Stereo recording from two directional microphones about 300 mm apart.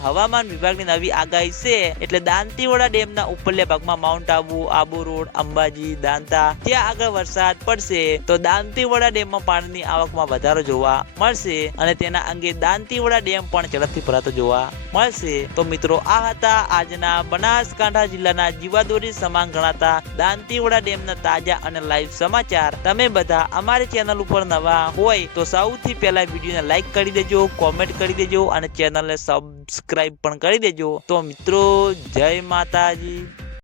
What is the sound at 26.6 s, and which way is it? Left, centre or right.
Music, left.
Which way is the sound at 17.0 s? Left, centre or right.
Left.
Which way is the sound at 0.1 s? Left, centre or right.
Left.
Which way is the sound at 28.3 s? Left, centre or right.
Left.